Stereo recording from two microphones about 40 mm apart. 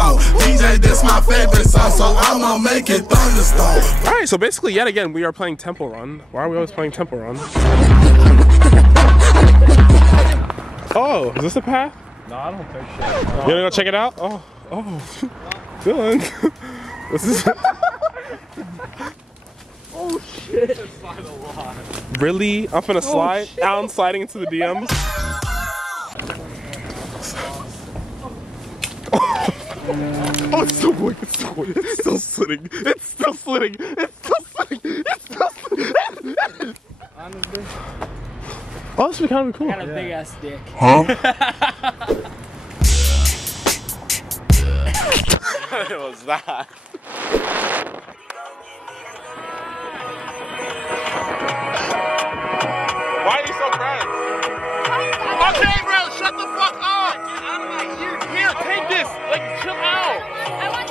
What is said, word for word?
Oh, D J, this my favorite song, so I'ma make it thunderstorm. Alright, so basically, yet again, we are playing Temple Run. Why are we always playing Temple Run? Oh, is this a path? No, I don't think so. You wanna go check it out? Oh, oh. Dylan. What's this? Oh shit. Really? I'm finna slide? Oh, Alan sliding into the D Ms? Oh, it's still going, it's still going, it's still slitting, it's still slitting, it's still slitting, it's still slitting. Honestly. Oh, this would be kind of cool. I got a yeah. big ass dick. Huh? What was that? Why are you so friends? Okay, bro, shut the fuck up! Get out of my ear. Here, take this. Like, chill out.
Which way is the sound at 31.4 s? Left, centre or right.
Left.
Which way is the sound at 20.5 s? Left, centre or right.
Centre.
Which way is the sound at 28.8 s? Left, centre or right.
Centre.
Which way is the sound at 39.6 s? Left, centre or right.
Centre.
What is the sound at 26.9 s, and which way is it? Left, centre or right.
Vehicle, centre.